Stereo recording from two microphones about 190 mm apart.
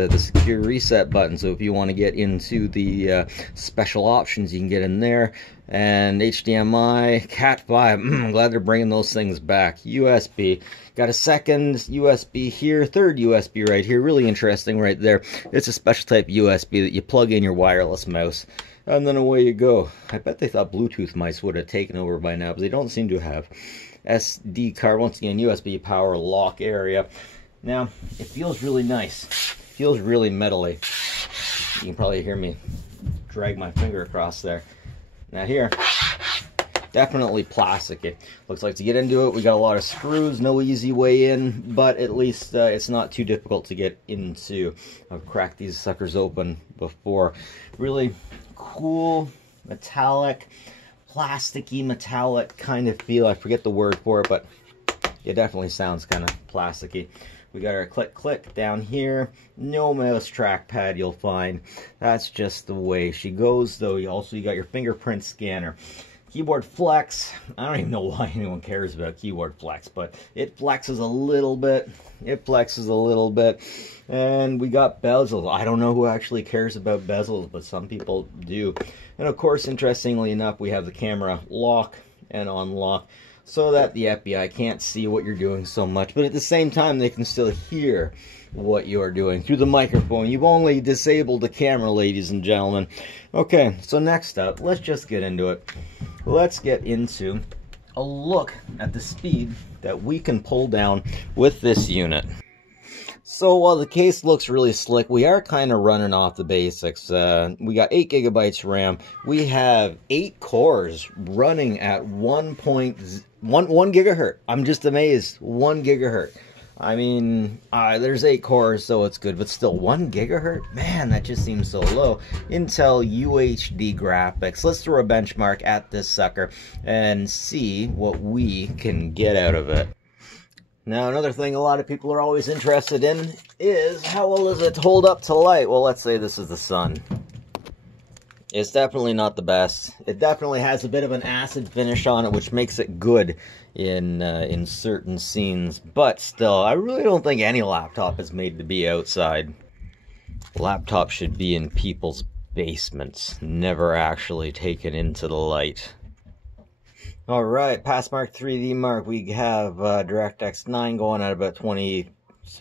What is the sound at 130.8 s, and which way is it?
Speech, 5° right (ahead or behind).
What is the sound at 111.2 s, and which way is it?
Speech, 60° left (ahead or behind).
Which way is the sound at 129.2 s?
25° left (ahead or behind).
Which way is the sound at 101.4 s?
30° left (ahead or behind).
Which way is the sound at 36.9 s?
55° left (ahead or behind).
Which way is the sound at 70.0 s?
40° left (ahead or behind).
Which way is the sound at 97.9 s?
15° left (ahead or behind).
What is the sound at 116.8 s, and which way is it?
Speech, 60° left (ahead or behind).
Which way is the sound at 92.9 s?
40° left (ahead or behind).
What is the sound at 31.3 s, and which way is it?
Rub, 10° left (ahead or behind).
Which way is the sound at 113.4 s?
40° left (ahead or behind).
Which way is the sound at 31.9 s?
45° left (ahead or behind).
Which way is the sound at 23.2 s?
55° left (ahead or behind).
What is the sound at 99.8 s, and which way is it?
Speech, 45° left (ahead or behind).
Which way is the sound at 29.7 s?
55° left (ahead or behind).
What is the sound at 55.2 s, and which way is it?
Speech, 50° left (ahead or behind).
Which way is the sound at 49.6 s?
45° left (ahead or behind).